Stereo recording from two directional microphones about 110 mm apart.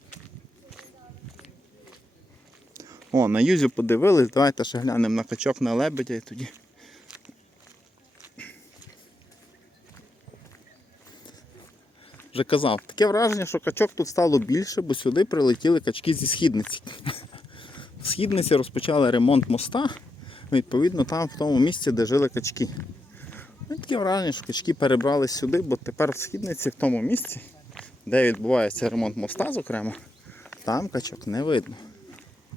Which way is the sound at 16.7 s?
50° left (ahead or behind).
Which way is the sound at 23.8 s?
45° left (ahead or behind).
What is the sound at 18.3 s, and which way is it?
Speech, 60° left (ahead or behind).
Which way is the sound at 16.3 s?
45° left (ahead or behind).